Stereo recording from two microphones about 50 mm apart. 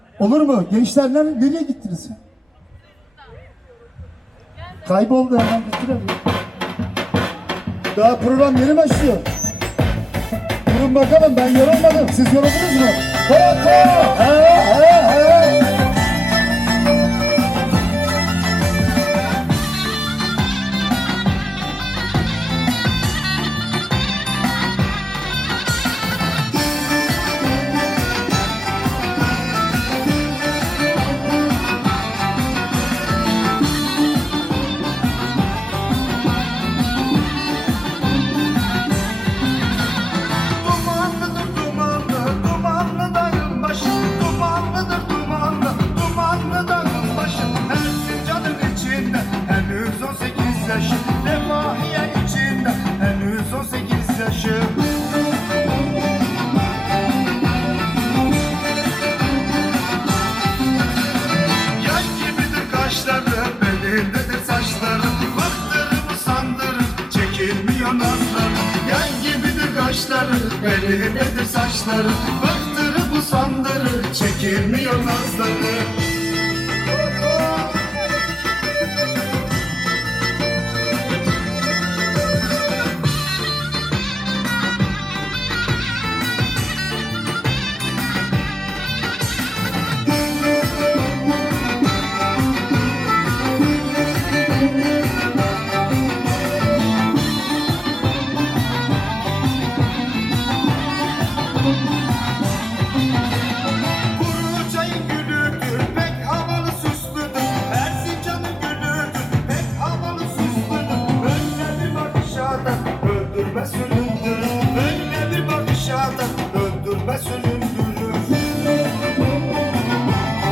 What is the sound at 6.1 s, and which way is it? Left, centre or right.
Music, centre.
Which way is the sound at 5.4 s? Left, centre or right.
Centre.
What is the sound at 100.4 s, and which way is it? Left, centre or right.
Music, centre.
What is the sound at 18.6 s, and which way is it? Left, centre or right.
Music, centre.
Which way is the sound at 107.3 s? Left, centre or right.
Centre.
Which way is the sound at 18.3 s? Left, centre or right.
Right.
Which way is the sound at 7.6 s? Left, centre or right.
Centre.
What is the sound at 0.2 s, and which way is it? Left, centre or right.
A man's voice, right.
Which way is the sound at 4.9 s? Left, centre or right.
Centre.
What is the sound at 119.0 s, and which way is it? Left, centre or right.
Music, right.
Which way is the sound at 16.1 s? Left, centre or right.
Right.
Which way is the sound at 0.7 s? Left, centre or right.
Right.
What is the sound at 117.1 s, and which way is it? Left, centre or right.
Music, centre.